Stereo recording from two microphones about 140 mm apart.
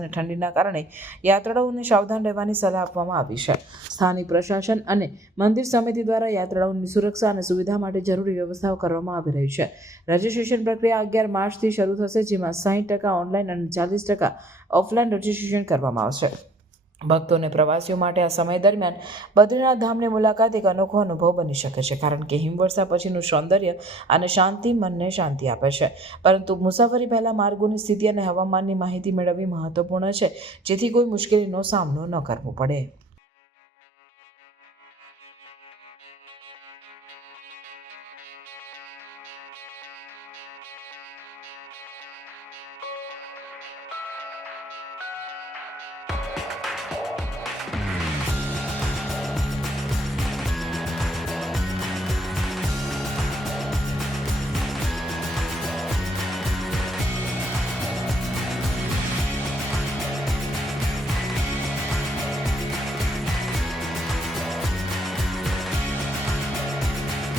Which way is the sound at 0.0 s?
10° right (ahead or behind).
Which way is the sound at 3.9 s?
25° right (ahead or behind).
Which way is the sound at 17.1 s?
45° right (ahead or behind).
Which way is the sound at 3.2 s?
35° right (ahead or behind).